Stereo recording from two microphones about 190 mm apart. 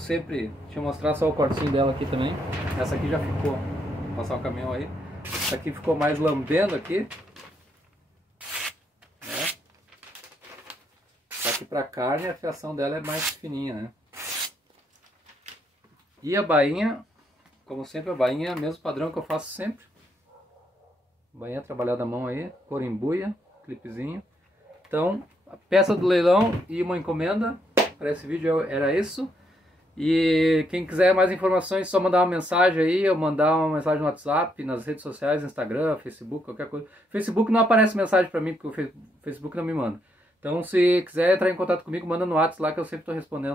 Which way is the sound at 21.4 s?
10° right (ahead or behind).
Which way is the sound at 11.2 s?
10° right (ahead or behind).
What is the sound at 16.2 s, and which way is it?
Speech, 15° right (ahead or behind).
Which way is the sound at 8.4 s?
5° right (ahead or behind).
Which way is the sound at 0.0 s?
5° left (ahead or behind).